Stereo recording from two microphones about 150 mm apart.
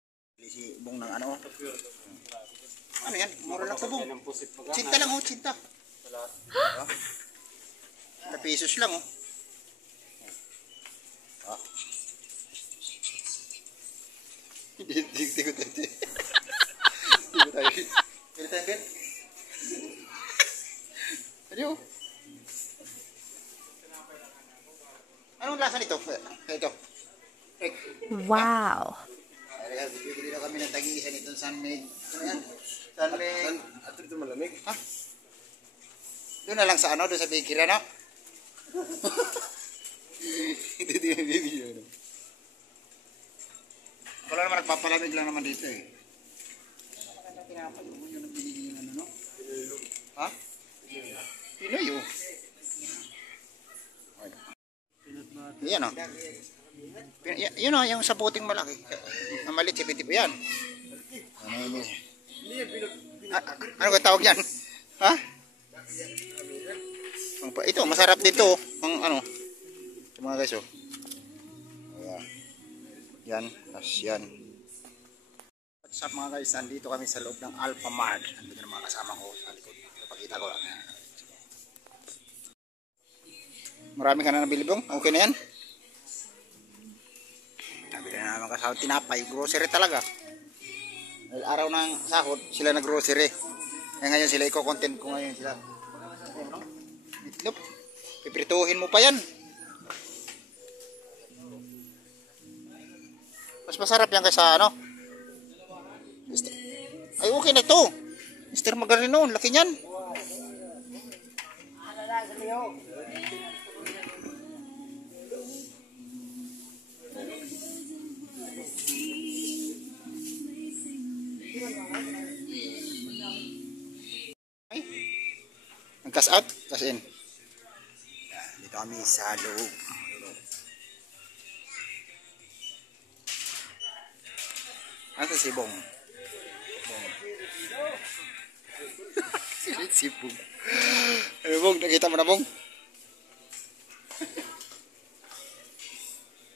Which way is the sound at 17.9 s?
Centre (ahead or behind).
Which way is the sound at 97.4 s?
55° right (ahead or behind).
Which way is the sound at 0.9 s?
30° left (ahead or behind).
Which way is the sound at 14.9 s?
25° right (ahead or behind).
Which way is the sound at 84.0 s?
40° right (ahead or behind).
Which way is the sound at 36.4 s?
15° right (ahead or behind).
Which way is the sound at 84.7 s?
25° right (ahead or behind).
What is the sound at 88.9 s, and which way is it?
Speech, 10° right (ahead or behind).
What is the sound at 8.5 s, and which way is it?
Speech, centre (ahead or behind).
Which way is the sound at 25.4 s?
5° right (ahead or behind).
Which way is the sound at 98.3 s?
45° right (ahead or behind).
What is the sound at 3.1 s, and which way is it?
Speech, 10° right (ahead or behind).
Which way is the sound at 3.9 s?
25° right (ahead or behind).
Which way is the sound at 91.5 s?
55° right (ahead or behind).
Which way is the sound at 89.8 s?
25° right (ahead or behind).